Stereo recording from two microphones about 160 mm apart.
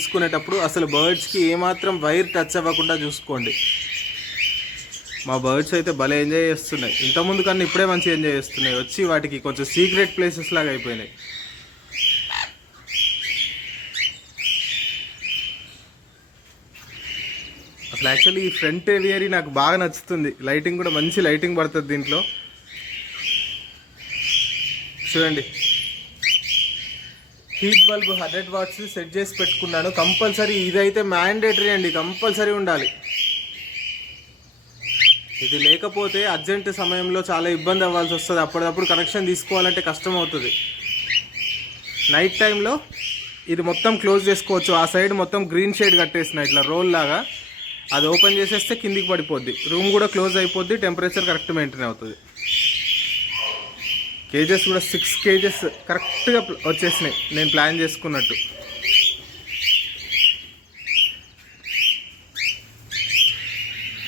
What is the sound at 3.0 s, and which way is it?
A man's voice, centre (ahead or behind).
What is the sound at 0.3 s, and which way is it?
Speech, 15° left (ahead or behind).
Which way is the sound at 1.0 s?
Centre (ahead or behind).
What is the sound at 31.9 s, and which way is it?
A man's voice, 20° left (ahead or behind).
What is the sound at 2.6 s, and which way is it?
Speech, 15° left (ahead or behind).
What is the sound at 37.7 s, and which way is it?
A man's voice, 20° left (ahead or behind).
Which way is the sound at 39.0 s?
Centre (ahead or behind).